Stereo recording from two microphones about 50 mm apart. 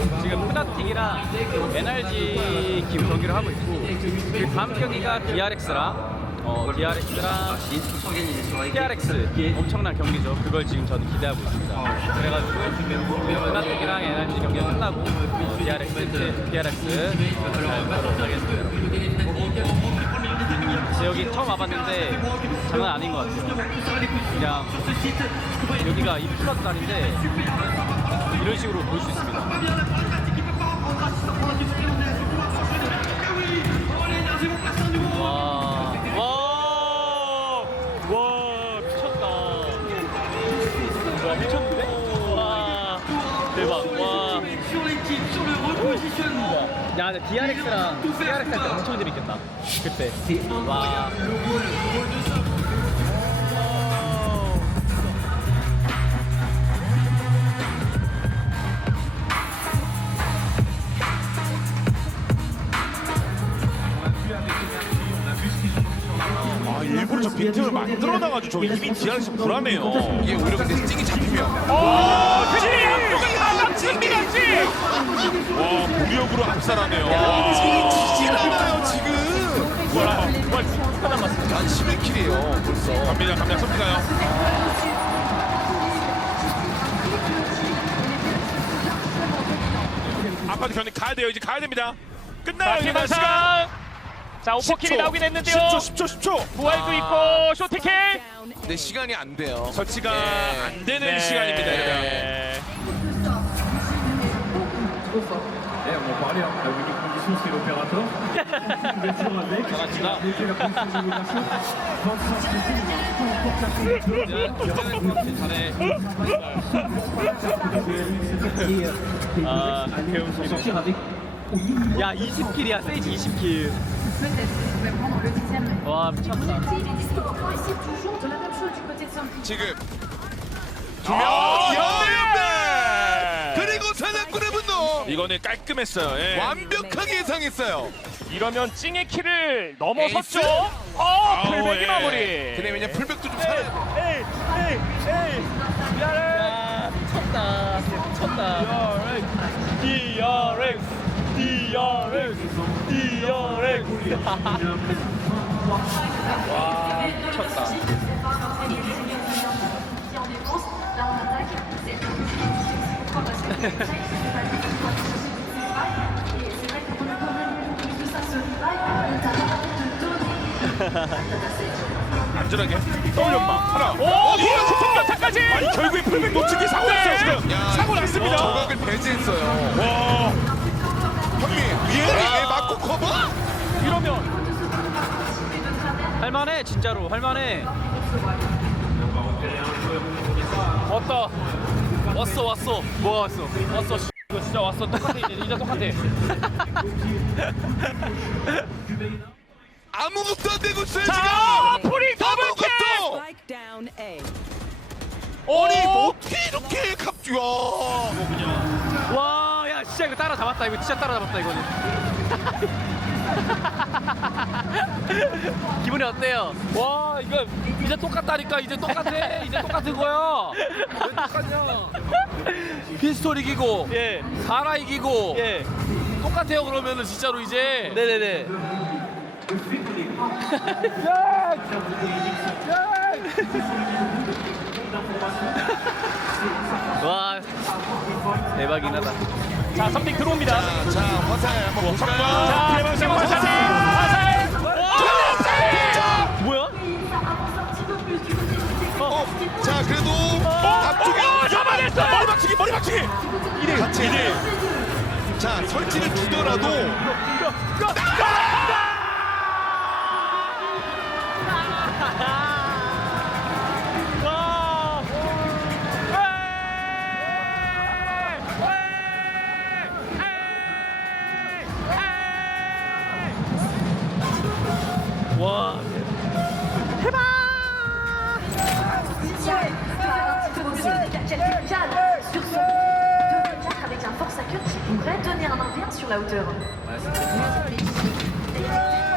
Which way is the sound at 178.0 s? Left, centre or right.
Centre.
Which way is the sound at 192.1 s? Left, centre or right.
Centre.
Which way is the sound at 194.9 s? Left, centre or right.
Centre.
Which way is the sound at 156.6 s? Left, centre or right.
Left.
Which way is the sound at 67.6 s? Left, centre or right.
Centre.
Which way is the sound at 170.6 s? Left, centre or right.
Centre.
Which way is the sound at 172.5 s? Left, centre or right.
Centre.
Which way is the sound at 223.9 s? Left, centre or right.
Centre.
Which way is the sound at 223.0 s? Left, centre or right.
Centre.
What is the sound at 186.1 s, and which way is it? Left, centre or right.
Speech, centre.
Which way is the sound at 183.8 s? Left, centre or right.
Centre.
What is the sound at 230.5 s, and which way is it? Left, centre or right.
Speech, centre.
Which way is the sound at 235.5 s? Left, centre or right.
Centre.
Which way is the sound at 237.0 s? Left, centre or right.
Centre.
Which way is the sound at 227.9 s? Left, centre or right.
Centre.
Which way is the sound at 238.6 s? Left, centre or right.
Centre.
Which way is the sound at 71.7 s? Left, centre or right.
Centre.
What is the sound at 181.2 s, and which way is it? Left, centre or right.
Music, centre.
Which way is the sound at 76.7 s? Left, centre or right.
Centre.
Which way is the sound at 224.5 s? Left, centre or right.
Centre.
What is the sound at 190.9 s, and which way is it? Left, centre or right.
Speech, centre.